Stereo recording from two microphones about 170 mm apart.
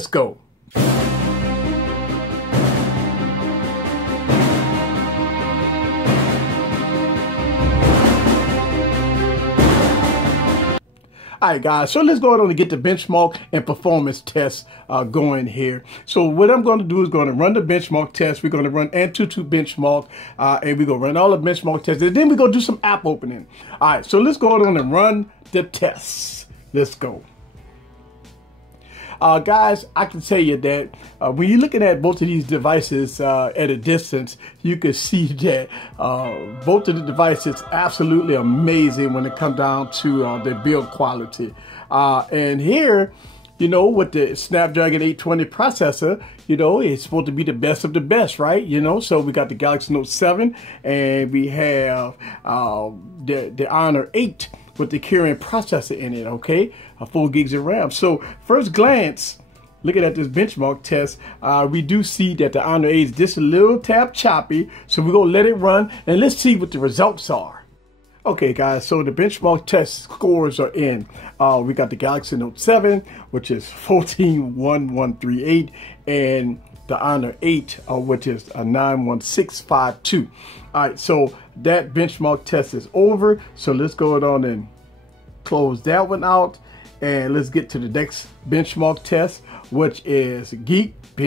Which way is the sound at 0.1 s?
25° left (ahead or behind).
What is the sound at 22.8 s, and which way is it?
Speech, 35° left (ahead or behind).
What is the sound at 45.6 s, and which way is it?
Speech, 30° left (ahead or behind).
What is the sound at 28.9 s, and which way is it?
Speech, 40° left (ahead or behind).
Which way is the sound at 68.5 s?
40° left (ahead or behind).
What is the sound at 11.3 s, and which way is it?
Speech, 30° left (ahead or behind).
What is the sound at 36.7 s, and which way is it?
Speech, 30° left (ahead or behind).